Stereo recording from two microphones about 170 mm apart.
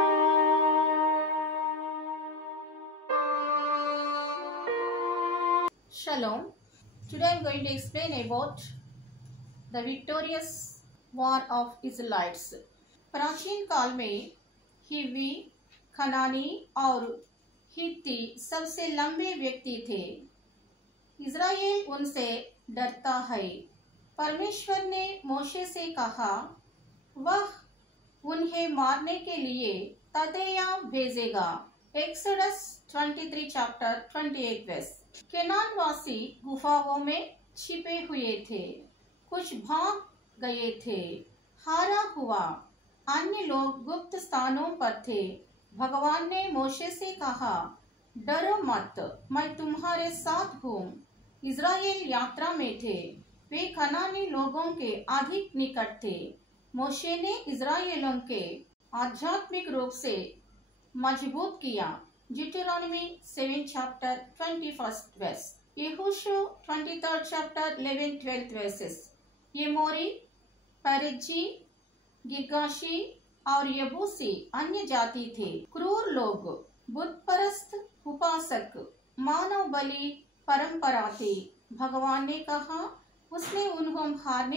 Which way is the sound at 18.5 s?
15° left (ahead or behind).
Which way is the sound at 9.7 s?
20° left (ahead or behind).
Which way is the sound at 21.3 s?
15° left (ahead or behind).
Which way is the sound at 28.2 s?
15° left (ahead or behind).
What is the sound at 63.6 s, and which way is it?
Speech, 15° left (ahead or behind).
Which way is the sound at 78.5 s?
20° left (ahead or behind).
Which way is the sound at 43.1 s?
15° left (ahead or behind).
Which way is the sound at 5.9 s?
20° left (ahead or behind).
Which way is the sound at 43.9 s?
15° left (ahead or behind).